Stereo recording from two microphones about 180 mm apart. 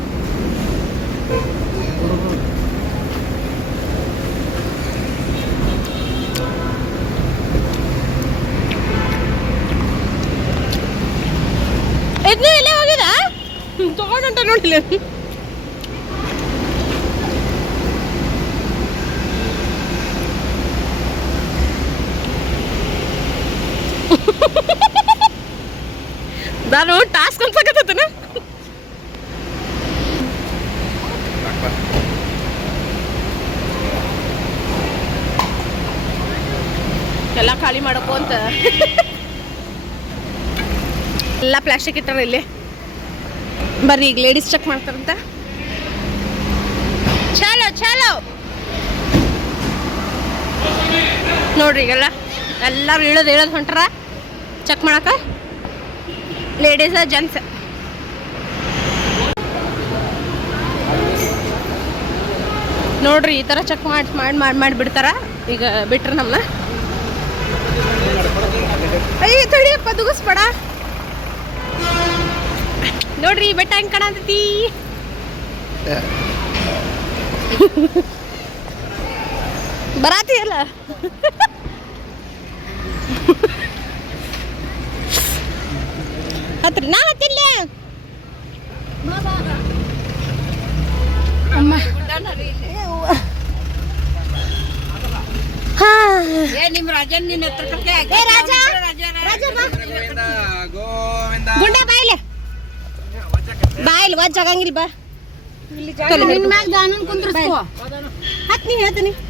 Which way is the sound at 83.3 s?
5° left (ahead or behind).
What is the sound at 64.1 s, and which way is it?
Speech, 15° right (ahead or behind).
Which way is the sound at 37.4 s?
10° left (ahead or behind).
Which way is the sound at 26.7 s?
10° right (ahead or behind).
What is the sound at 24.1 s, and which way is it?
Bird, centre (ahead or behind).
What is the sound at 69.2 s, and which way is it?
Speech, 15° right (ahead or behind).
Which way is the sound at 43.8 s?
30° right (ahead or behind).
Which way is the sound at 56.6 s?
15° right (ahead or behind).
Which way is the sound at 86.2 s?
35° right (ahead or behind).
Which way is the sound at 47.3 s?
10° right (ahead or behind).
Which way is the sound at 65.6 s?
30° right (ahead or behind).